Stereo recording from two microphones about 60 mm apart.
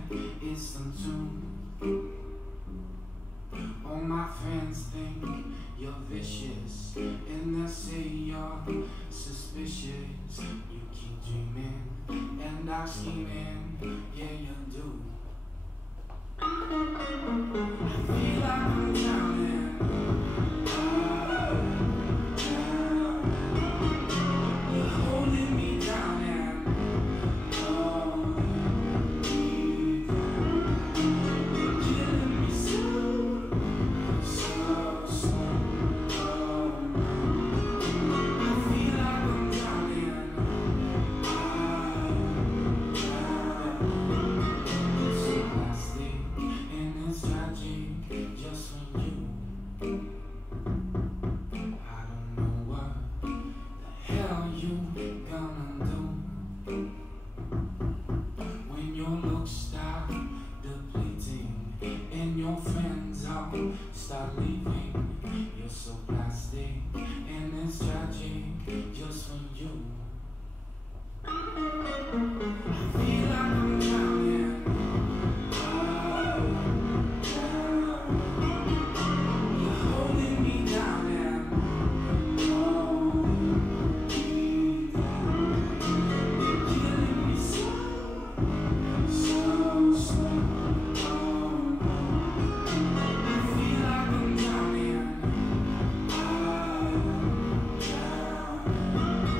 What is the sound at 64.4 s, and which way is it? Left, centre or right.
Beatboxing, left.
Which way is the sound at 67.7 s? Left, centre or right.
Left.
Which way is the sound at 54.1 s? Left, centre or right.
Left.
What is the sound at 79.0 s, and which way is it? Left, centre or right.
Music, centre.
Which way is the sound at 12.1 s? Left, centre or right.
Left.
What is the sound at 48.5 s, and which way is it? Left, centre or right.
Music, left.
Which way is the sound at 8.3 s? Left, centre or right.
Centre.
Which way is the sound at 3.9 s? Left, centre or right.
Centre.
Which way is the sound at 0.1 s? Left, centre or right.
Left.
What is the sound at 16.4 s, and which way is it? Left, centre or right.
Music, left.